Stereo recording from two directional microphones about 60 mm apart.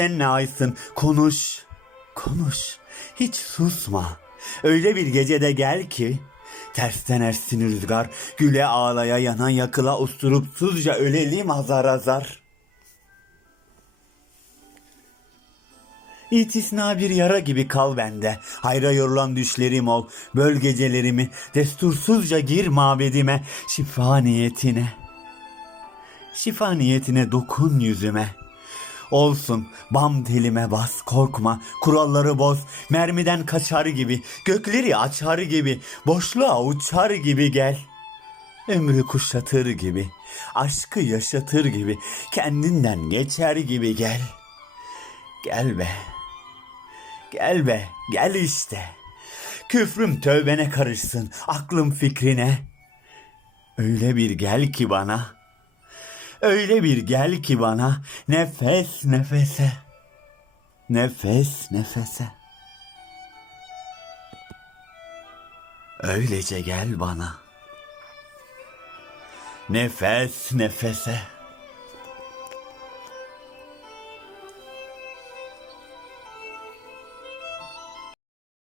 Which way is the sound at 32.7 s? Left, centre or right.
Left.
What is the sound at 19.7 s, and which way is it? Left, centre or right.
Speech, left.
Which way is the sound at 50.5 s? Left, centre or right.
Left.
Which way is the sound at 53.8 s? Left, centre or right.
Left.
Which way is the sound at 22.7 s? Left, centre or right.
Left.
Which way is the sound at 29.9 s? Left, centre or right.
Left.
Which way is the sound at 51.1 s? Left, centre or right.
Left.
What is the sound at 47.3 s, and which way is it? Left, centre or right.
Speech, left.